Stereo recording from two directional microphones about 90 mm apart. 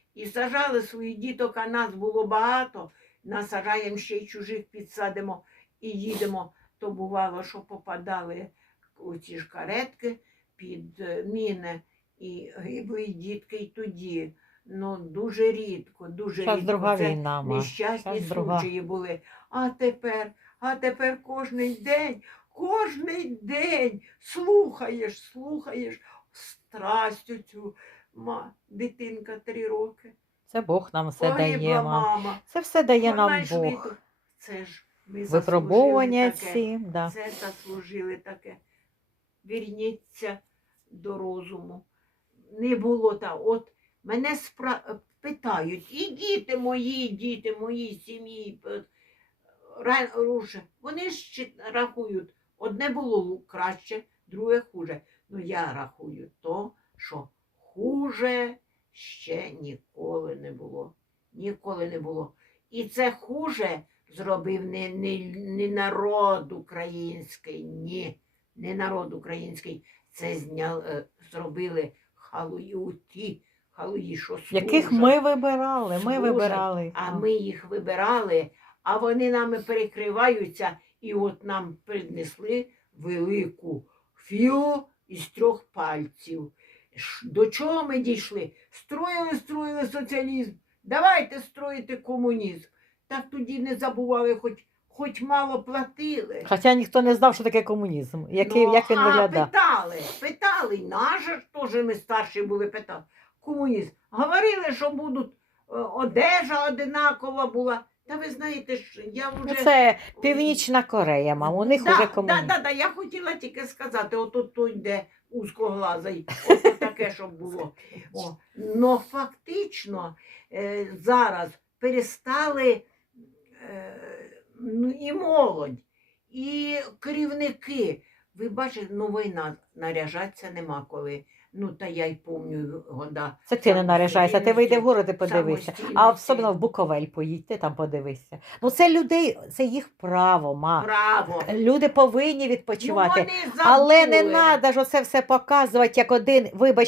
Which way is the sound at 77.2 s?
55° right (ahead or behind).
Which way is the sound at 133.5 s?
35° right (ahead or behind).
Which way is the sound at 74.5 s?
25° right (ahead or behind).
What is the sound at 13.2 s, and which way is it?
Speech, 25° right (ahead or behind).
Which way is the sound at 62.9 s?
55° right (ahead or behind).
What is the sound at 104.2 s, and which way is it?
Speech, 25° right (ahead or behind).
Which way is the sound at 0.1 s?
45° right (ahead or behind).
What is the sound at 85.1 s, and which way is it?
Speech, 55° right (ahead or behind).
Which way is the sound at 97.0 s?
35° right (ahead or behind).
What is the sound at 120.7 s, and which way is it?
A man's voice, 30° right (ahead or behind).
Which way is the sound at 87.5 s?
50° right (ahead or behind).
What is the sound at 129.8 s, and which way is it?
Speech, 50° right (ahead or behind).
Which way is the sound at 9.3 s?
40° right (ahead or behind).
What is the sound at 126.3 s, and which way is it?
Speech, 55° right (ahead or behind).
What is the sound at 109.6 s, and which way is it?
A woman's voice, 75° right (ahead or behind).